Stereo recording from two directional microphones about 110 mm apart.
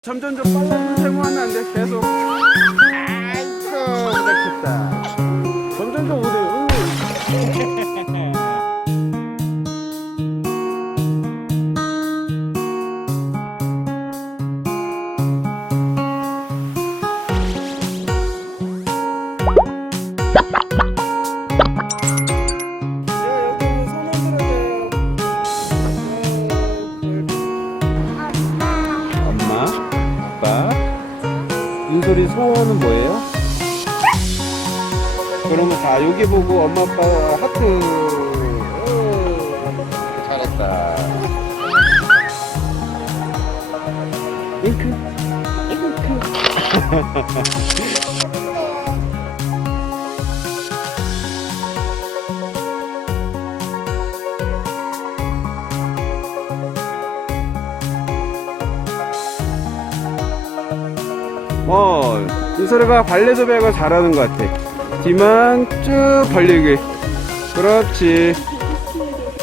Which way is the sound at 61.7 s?
10° left (ahead or behind).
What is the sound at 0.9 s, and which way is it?
Music, centre (ahead or behind).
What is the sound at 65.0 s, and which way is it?
Speech, 10° left (ahead or behind).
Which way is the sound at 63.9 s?
30° left (ahead or behind).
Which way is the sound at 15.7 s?
Centre (ahead or behind).